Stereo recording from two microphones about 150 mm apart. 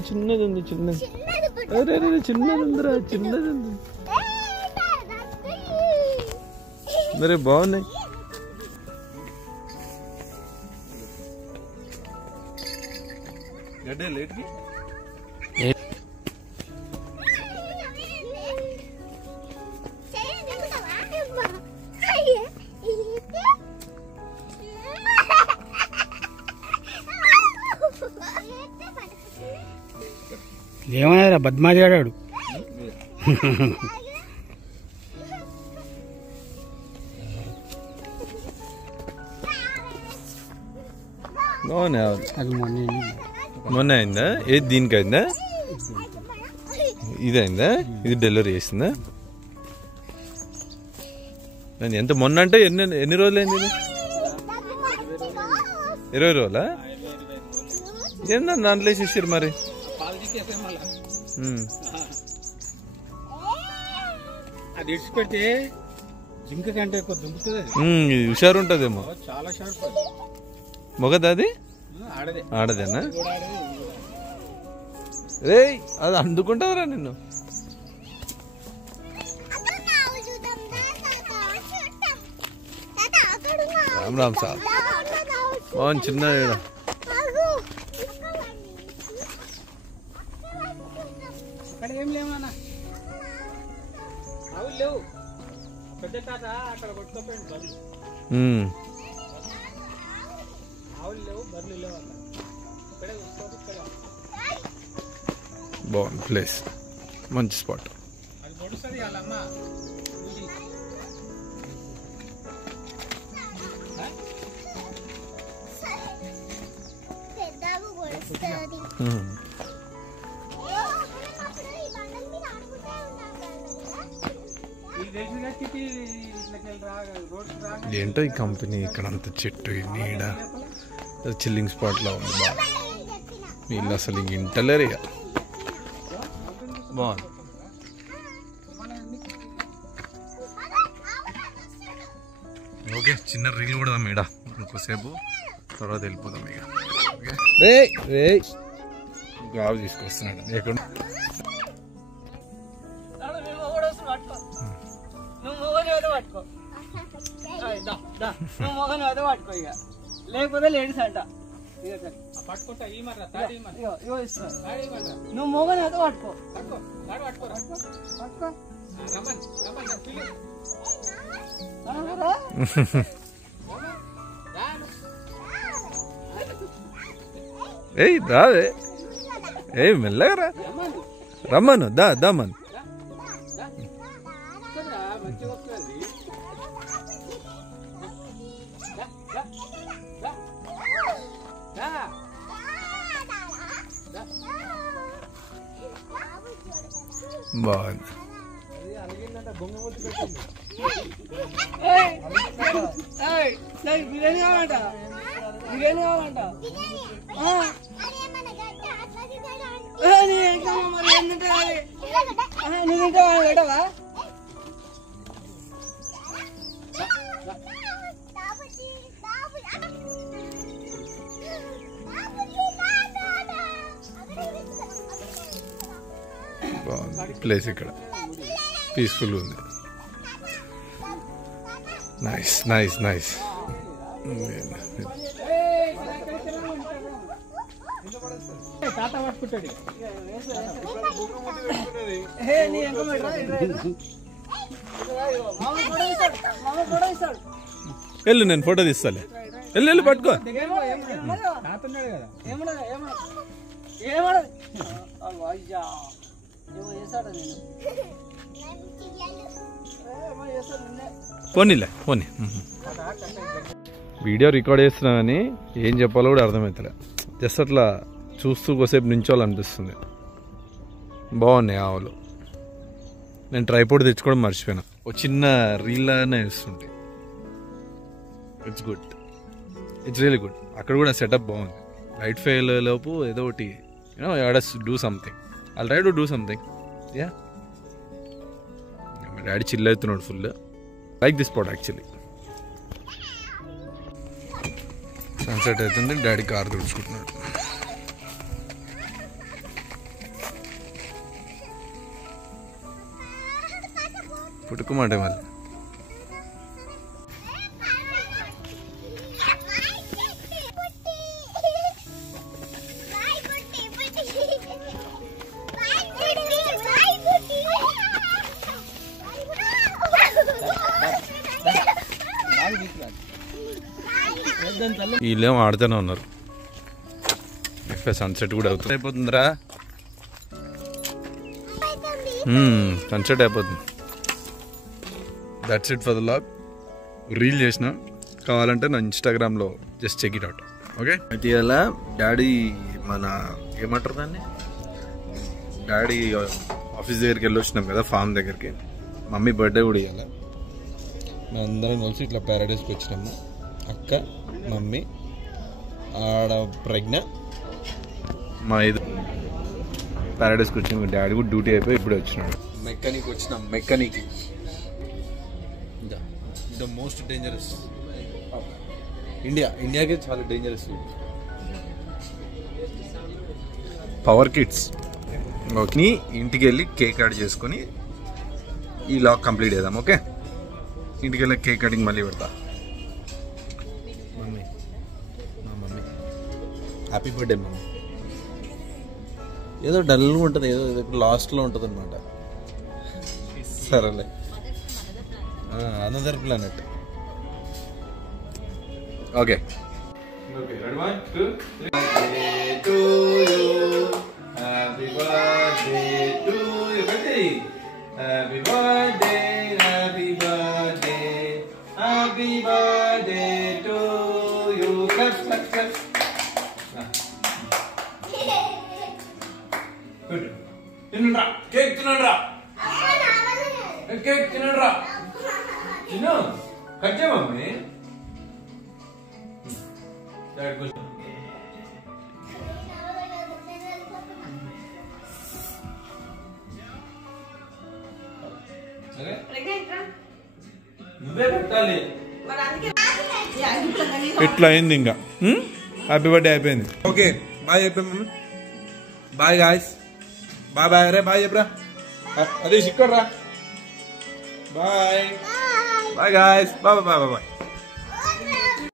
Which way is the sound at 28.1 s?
25° right (ahead or behind).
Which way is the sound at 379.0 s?
10° right (ahead or behind).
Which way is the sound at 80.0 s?
90° right.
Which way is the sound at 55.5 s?
45° right (ahead or behind).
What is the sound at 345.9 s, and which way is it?
Speech, 10° right (ahead or behind).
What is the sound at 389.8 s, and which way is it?
Speech, 35° right (ahead or behind).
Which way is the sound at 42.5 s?
55° left (ahead or behind).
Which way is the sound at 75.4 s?
15° left (ahead or behind).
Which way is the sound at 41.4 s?
30° left (ahead or behind).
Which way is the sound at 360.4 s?
15° right (ahead or behind).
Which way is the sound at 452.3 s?
40° right (ahead or behind).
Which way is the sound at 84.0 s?
5° right (ahead or behind).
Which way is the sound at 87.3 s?
10° right (ahead or behind).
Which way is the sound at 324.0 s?
85° right.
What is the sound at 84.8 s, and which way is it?
Child singing, 35° right (ahead or behind).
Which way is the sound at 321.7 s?
80° right.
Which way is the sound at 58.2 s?
15° right (ahead or behind).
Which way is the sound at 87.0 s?
30° right (ahead or behind).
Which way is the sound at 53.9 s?
40° right (ahead or behind).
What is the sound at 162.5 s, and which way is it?
Speech, 35° left (ahead or behind).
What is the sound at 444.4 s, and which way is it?
Speech, centre (ahead or behind).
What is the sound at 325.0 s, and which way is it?
Speech, 80° right.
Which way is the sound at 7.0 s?
30° left (ahead or behind).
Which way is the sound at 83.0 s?
55° right (ahead or behind).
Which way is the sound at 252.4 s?
5° right (ahead or behind).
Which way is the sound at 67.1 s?
85° right.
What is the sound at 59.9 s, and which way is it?
Music, 40° right (ahead or behind).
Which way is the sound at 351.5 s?
85° right.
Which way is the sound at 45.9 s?
40° left (ahead or behind).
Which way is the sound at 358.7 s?
5° left (ahead or behind).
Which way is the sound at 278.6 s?
5° left (ahead or behind).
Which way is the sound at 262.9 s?
10° right (ahead or behind).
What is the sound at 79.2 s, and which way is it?
Music, 20° left (ahead or behind).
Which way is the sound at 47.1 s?
Centre (ahead or behind).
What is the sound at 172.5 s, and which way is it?
Speech, 10° right (ahead or behind).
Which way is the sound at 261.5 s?
5° left (ahead or behind).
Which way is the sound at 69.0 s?
30° right (ahead or behind).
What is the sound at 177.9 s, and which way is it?
Speech, 5° right (ahead or behind).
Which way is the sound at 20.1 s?
40° right (ahead or behind).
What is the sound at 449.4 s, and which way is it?
A man's voice, 15° right (ahead or behind).